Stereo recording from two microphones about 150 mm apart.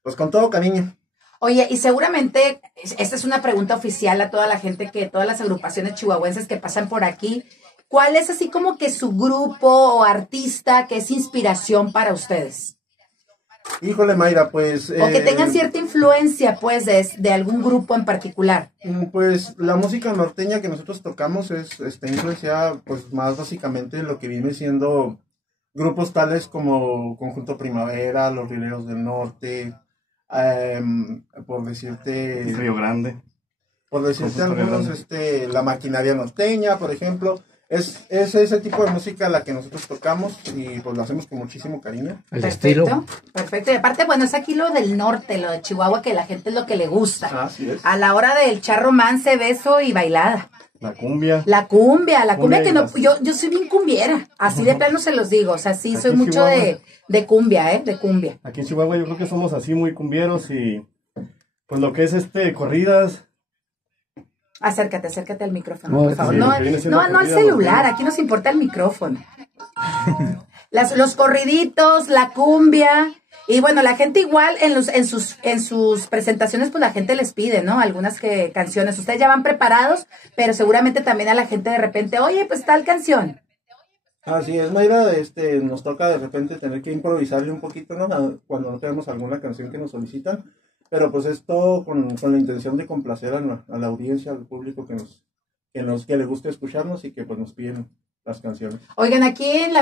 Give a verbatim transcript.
Pues con todo cariño. Oye, y seguramente, esta es una pregunta oficial a toda la gente, que todas las agrupaciones chihuahuenses que pasan por aquí, ¿cuál es así como que su grupo o artista que es inspiración para ustedes? Híjole, Mayra, pues... O eh, que tengan cierta influencia, pues, de, de algún grupo en particular. Pues, la música norteña que nosotros tocamos es, está influenciada, pues, más básicamente en lo que viene siendo grupos tales como Conjunto Primavera, Los Rieleros del Norte... Um, por decirte Río Grande, por decirte algunos, este, La Maquinaria Norteña, por ejemplo, es, es ese tipo de música la que nosotros tocamos y pues lo hacemos con muchísimo cariño. El estilo. Perfecto, perfecto. Y aparte, bueno, es aquí lo del norte, lo de Chihuahua, que la gente es lo que le gusta. Ah, así es. A la hora del charro manse, beso y bailada. La cumbia. La cumbia, la cumbia, cumbia que no, yo, yo soy bien cumbiera, así de plano se los digo, o sea, sí, aquí soy mucho de, de cumbia, ¿eh? De cumbia. Aquí en Chihuahua yo creo que somos así muy cumbieros y pues lo que es este, corridas. Acércate, acércate al micrófono, no, por favor. Sí, no, no, no al celular, aquí nos importa el micrófono. Las, los corriditos, la cumbia. Y bueno, la gente igual en los en sus en sus presentaciones, pues la gente les pide, ¿no? Algunas que canciones. Ustedes ya van preparados, pero seguramente también a la gente de repente, oye, pues tal canción. Así es, Mayra, este, nos toca de repente tener que improvisarle un poquito, ¿no? Cuando no tenemos alguna canción que nos solicitan, pero pues esto con, con la intención de complacer a la, a la audiencia, al público que nos, que nos, que le guste escucharnos y que pues nos piden las canciones. Oigan, aquí en la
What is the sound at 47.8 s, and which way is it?
Speech, 15° left (ahead or behind).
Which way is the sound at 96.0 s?
50° right (ahead or behind).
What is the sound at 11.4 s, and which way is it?
Speech, 30° left (ahead or behind).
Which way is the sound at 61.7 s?
35° right (ahead or behind).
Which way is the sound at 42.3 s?
20° right (ahead or behind).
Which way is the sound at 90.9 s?
45° right (ahead or behind).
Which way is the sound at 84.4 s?
45° right (ahead or behind).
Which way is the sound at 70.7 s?
20° right (ahead or behind).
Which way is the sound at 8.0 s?
25° left (ahead or behind).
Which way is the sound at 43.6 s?
25° left (ahead or behind).